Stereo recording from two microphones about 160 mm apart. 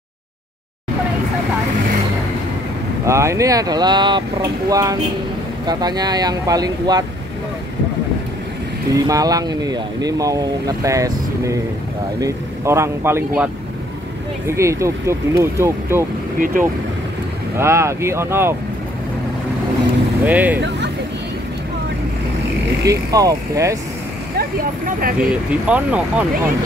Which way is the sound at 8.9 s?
20° right (ahead or behind).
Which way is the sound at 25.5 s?
10° right (ahead or behind).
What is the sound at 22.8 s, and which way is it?
Speech, 20° right (ahead or behind).